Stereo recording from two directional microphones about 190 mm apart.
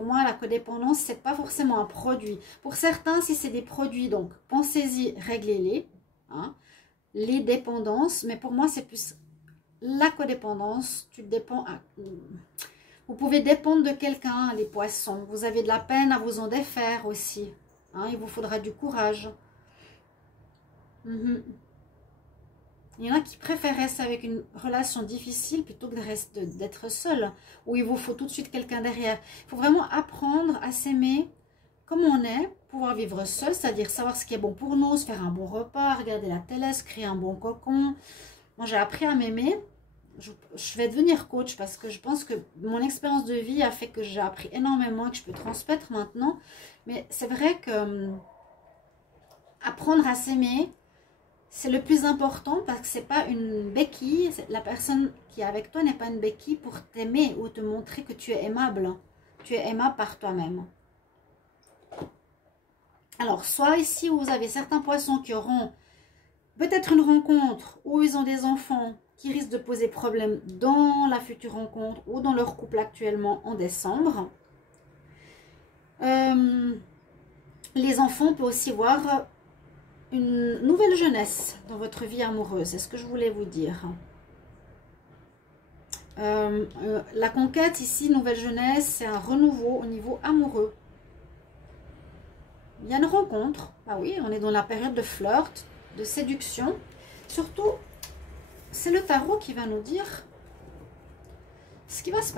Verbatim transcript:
Pour moi, la codépendance, ce n'est pas forcément un produit. Pour certains, si c'est des produits, donc pensez-y, réglez-les. Hein, les dépendances, mais pour moi, c'est plus la codépendance. Tu dépends... À, vous pouvez dépendre de quelqu'un, les poissons. Vous avez de la peine à vous en défaire aussi. Hein, il vous faudra du courage. Mm-hmm. Il y en a qui préfèrent rester avec une relation difficile plutôt que d'être seul, où il vous faut tout de suite quelqu'un derrière. Il faut vraiment apprendre à s'aimer comme on est, pouvoir vivre seul, c'est-à-dire savoir ce qui est bon pour nous, se faire un bon repas, regarder la télé, se créer un bon cocon. Moi, j'ai appris à m'aimer. Je, je vais devenir coach parce que je pense que mon expérience de vie a fait que j'ai appris énormément et que je peux transmettre maintenant. Mais c'est vrai que euh, apprendre à s'aimer, c'est le plus important parce que ce n'est pas une béquille. La personne qui est avec toi n'est pas une béquille pour t'aimer ou te montrer que tu es aimable. Tu es aimable par toi-même. Alors, soit ici, vous avez certains poissons qui auront peut-être une rencontre où ils ont des enfants qui risquent de poser problème dans la future rencontre ou dans leur couple actuellement en décembre. Euh, les enfants, on peut aussi voir une nouvelle jeunesse dans votre vie amoureuse, c'est ce que je voulais vous dire. Euh, euh, la conquête ici, nouvelle jeunesse, c'est un renouveau au niveau amoureux. Il y a une rencontre, ah oui, on est dans la période de flirt, de séduction. Surtout, c'est le tarot qui va nous dire ce qui va se passer.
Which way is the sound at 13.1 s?
45° left (ahead or behind).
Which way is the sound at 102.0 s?
45° left (ahead or behind).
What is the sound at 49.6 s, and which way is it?
A woman's voice, 45° left (ahead or behind).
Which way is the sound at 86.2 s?
50° left (ahead or behind).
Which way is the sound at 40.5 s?
50° left (ahead or behind).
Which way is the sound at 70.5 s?
50° left (ahead or behind).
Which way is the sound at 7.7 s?
45° left (ahead or behind).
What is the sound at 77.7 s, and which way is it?
Speech, 50° left (ahead or behind).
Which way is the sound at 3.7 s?
50° left (ahead or behind).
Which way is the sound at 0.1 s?
45° left (ahead or behind).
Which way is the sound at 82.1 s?
50° left (ahead or behind).